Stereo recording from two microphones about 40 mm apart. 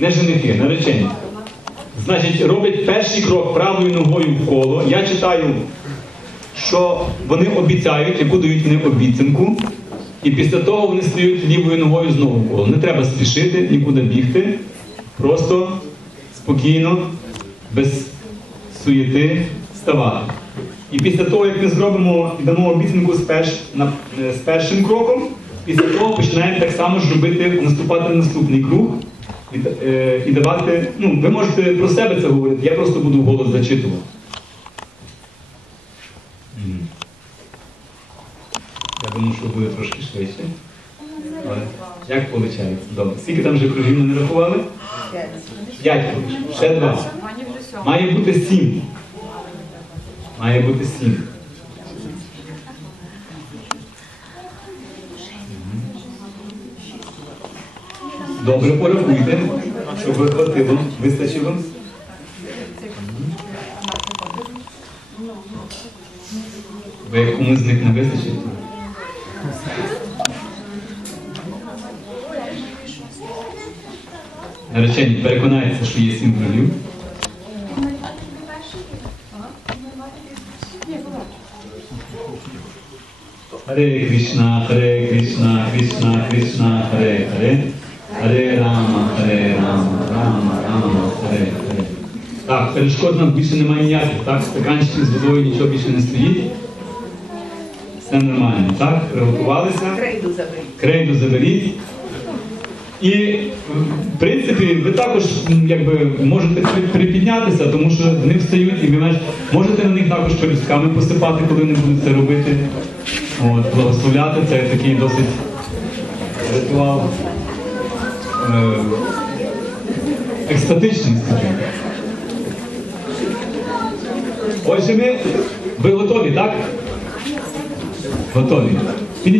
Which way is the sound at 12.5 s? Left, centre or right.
Centre.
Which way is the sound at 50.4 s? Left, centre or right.
Centre.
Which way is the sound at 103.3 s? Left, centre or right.
Left.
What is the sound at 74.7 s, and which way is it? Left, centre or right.
A man's voice, centre.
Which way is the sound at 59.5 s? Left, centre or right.
Centre.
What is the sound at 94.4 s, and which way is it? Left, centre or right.
Music, centre.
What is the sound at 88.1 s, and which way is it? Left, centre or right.
Music, centre.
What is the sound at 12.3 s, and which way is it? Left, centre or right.
A man's voice, left.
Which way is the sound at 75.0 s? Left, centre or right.
Centre.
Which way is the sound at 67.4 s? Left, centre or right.
Centre.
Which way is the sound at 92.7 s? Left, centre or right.
Centre.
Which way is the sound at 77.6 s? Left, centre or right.
Centre.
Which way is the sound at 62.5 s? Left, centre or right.
Left.